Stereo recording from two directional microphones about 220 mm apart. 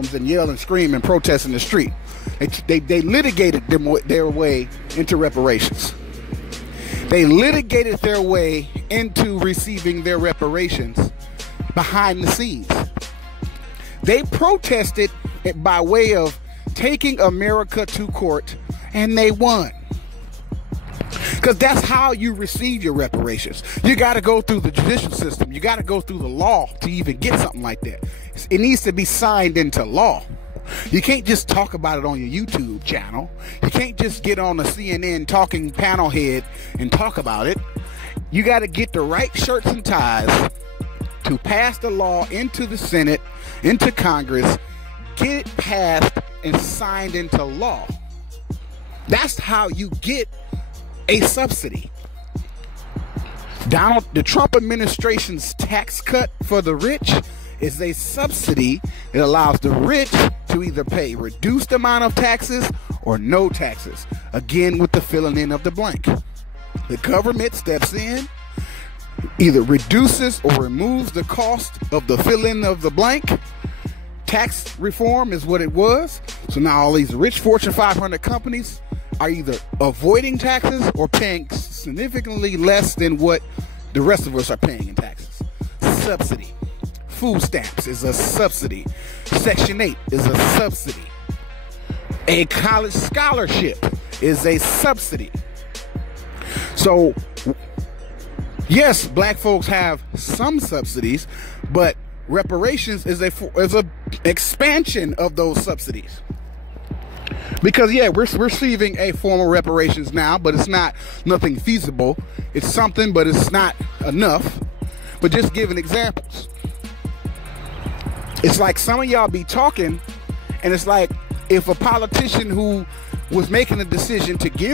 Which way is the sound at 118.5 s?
45° left (ahead or behind).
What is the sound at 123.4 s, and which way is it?
Speech, 50° left (ahead or behind).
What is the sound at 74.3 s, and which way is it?
Speech, 45° left (ahead or behind).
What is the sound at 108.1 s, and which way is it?
Speech, 50° left (ahead or behind).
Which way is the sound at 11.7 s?
45° left (ahead or behind).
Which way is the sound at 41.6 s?
45° left (ahead or behind).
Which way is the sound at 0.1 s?
40° left (ahead or behind).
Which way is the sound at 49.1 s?
45° left (ahead or behind).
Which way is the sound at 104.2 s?
45° left (ahead or behind).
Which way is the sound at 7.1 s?
50° left (ahead or behind).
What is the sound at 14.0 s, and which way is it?
Speech, 50° left (ahead or behind).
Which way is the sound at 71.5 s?
45° left (ahead or behind).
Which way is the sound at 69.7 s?
40° left (ahead or behind).